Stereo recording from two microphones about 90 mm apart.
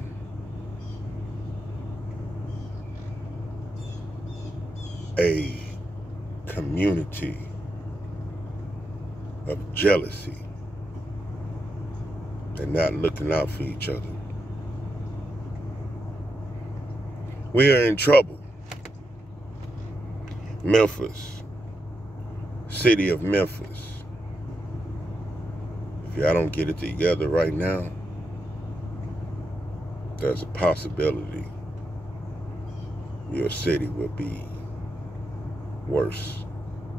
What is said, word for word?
a community of jealousy and not looking out for each other. We are in trouble. Memphis, city of Memphis. If y'all don't get it together right now, there's a possibility your city will be worse.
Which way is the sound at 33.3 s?
15° left (ahead or behind).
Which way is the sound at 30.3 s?
15° left (ahead or behind).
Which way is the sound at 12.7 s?
20° left (ahead or behind).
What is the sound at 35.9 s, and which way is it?
Speech, 20° left (ahead or behind).